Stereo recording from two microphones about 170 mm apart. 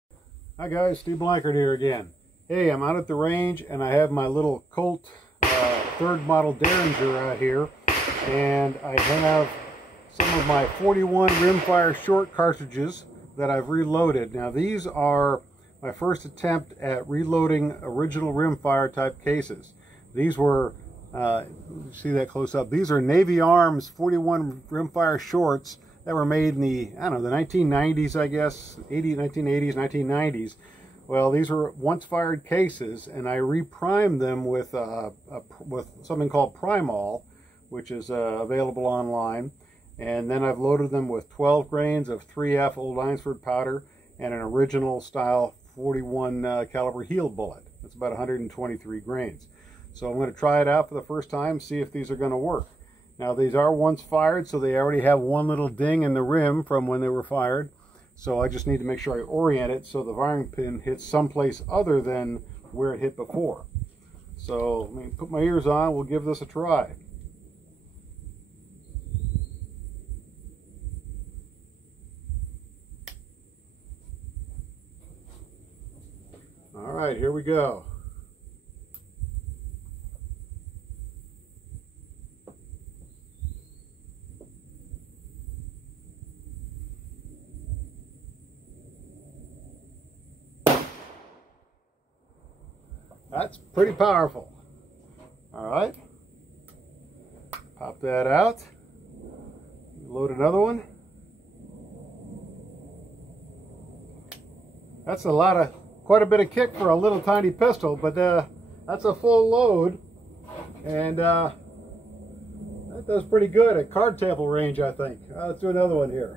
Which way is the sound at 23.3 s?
Centre (ahead or behind).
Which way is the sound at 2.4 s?
5° left (ahead or behind).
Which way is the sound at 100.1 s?
Centre (ahead or behind).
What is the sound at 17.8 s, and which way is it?
Speech, 10° left (ahead or behind).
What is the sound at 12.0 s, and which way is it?
Speech, 10° left (ahead or behind).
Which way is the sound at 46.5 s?
5° left (ahead or behind).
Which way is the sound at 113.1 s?
10° left (ahead or behind).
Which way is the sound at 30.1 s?
15° left (ahead or behind).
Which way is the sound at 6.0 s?
10° left (ahead or behind).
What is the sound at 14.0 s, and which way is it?
Speech, 10° left (ahead or behind).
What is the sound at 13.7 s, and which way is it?
Speech, 20° left (ahead or behind).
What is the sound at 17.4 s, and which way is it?
Speech, 20° left (ahead or behind).